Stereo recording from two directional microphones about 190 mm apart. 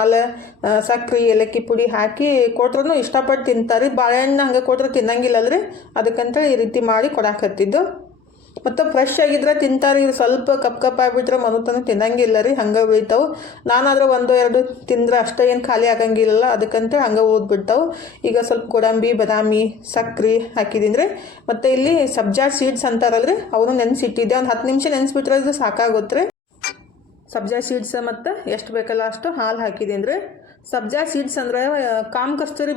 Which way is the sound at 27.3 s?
10° left (ahead or behind).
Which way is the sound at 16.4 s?
15° left (ahead or behind).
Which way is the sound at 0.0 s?
15° left (ahead or behind).